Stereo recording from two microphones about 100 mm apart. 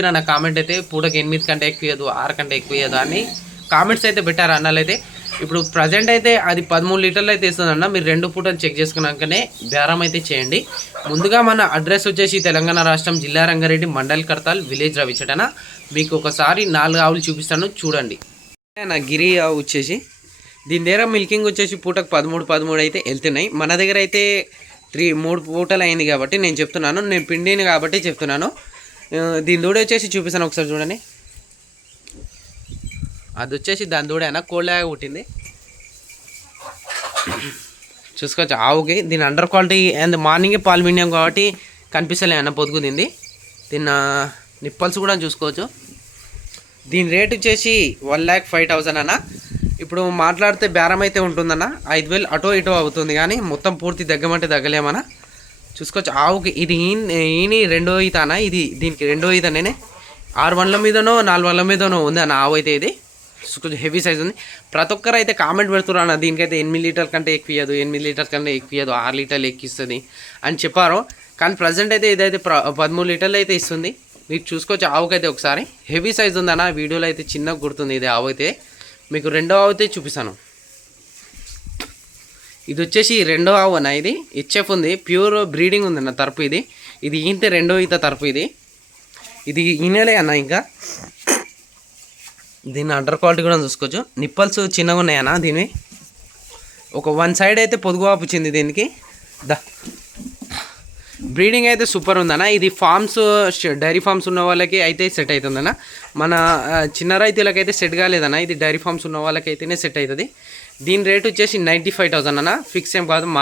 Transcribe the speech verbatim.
నా కామెంట్ అయితే పూటకి ఎనిమిది కంటే ఎక్కువ ఇవ్వదు, ఆరు కంటే ఎక్కువ ఇవ్వదు అని కామెంట్స్ అయితే పెట్టారు అన్నలు అయితే. ఇప్పుడు ప్రజెంట్ అయితే అది పదమూడు లీటర్లు అయితే ఇస్తుందన్న. మీరు రెండు పూటలు చెక్ చేసుకున్నాకనే బేరం అయితే చేయండి. ముందుగా మన అడ్రస్ వచ్చేసి తెలంగాణ రాష్ట్రం జిల్లా రంగారెడ్డి, మండల్ కర్తాల్, విలేజ్ రవిచటన. మీకు ఒకసారి నాలుగు ఆవులు చూపిస్తాను చూడండి. నా గిరి ఆవు వచ్చేసి దీని దగ్గర మిల్కింగ్ వచ్చేసి పూటకు పదమూడు పదమూడు అయితే వెళ్తున్నాయి. మన దగ్గర అయితే త్రీ మూడు పూటలు అయింది కాబట్టి నేను చెప్తున్నాను, నేను పిండిని కాబట్టి చెప్తున్నాను. దీని దూడ వచ్చేసి చూపిస్తాను ఒకసారి చూడండి. అది వచ్చేసి దాని దూడ అయినా కోళ్ళగా పుట్టింది చూసుకోవచ్చు. ఆవుకి దీని అండర్ క్వాలిటీ అండ్ మార్నింగే పాలు పిండాం కాబట్టి కనిపిస్తలే అన్న పొదుగు తింది. దీని నిప్పల్స్ కూడా చూసుకోవచ్చు. దీని రేట్ వచ్చేసి వన్ ల్యాక్ ఫైవ్ థౌజండ్ అన్న. ఇప్పుడు మాట్లాడితే బేరం అయితే ఉంటుందన్న, ఐదు వేలు అటో ఇటో అవుతుంది కానీ మొత్తం పూర్తి దగ్గమంటే దగ్గలేమన్నా చూసుకోవచ్చు. ఆవుకి ఇది ఈని రెండో ఈత అన్న, ఇది దీనికి రెండో ఈత. నేనే ఆరు వందల మీదనో నాలుగు వందల మీదనో ఉంది అన్న ఆవు అయితే. ఇది కొంచెం హెవీ సైజ్ ఉంది. ప్రతి ఒక్కరు అయితే కామెంట్ పెడుతున్నారు అన్న, దీనికైతే ఎనిమిది లీటర్ కంటే ఎక్కువ ఇవ్వదు, ఎనిమిది లీటర్ కంటే ఎక్కువ ఇవ్వదు, ఆరు లీటర్లు ఎక్కిస్తుంది అని చెప్పారు. కానీ ప్రజెంట్ అయితే ఇదైతే పదమూడు లీటర్లు అయితే ఇస్తుంది. మీకు చూసుకోవచ్చు ఆవుకైతే ఒకసారి హెవీ సైజ్ ఉందన్న. వీడియోలో అయితే చిన్నగా గుర్తుంది ఇది ఆవు అయితే. మీకు రెండో ఆవు అయితే చూపిస్తాను. ఇది వచ్చేసి రెండో ఆవు అన్న. ఇది హెచ్ఎఫ్ ఉంది, ప్యూర్ బ్రీడింగ్ ఉందన్న తరపు. ఇది ఇది ఈంతే రెండో ఈత తరపు. ఇది ఇది ఈనలే అన్న. ఇంకా దీని అండర్ క్వాలిటీ కూడా చూసుకోవచ్చు. నిప్పల్స్ చిన్నగా ఉన్నాయన్న. దీని ఒక వన్ సైడ్ అయితే పొదుగు ఆపుచింది దీనికి. ద బ్రీడింగ్ అయితే సూపర్ ఉందన్న. ఇది ఫార్మ్స్ డైరీ ఫార్మ్స్ ఉన్న వాళ్ళకి అయితే సెట్ అవుతుందన్న. మన చిన్న రైతులకైతే సెట్ కాలేదన్న. ఇది డైరీ ఫార్మ్స్ ఉన్న వాళ్ళకైతేనే సెట్ అవుతుంది. దీని రేట్ వచ్చేసి నైంటీ ఫైవ్ థౌసండ్ అన్న. ఫిక్స్ ఏం కాదు.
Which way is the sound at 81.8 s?
15° left (ahead or behind).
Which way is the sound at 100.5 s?
5° right (ahead or behind).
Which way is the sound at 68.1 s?
Centre (ahead or behind).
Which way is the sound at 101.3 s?
Centre (ahead or behind).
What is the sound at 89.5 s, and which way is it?
Speech, 10° left (ahead or behind).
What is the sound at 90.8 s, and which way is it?
Dog, 15° right (ahead or behind).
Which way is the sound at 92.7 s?
Centre (ahead or behind).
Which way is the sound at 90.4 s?
5° left (ahead or behind).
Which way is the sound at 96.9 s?
5° right (ahead or behind).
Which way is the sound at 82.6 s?
5° right (ahead or behind).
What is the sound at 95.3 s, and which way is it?
Speech, 25° left (ahead or behind).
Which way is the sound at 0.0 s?
Centre (ahead or behind).